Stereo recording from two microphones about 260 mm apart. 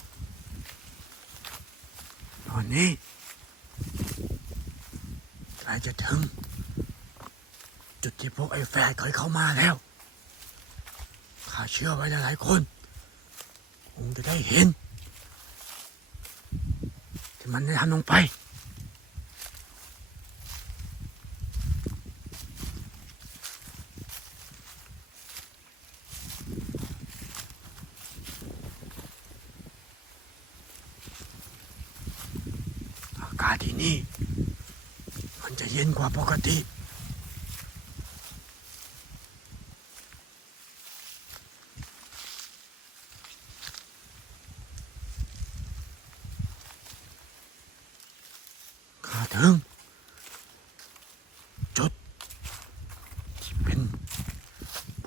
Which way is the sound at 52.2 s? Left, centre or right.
Centre.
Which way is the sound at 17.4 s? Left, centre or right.
Centre.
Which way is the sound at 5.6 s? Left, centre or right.
Centre.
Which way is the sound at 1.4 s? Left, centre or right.
Centre.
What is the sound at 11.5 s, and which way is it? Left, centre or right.
Speech, centre.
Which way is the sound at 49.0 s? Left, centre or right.
Centre.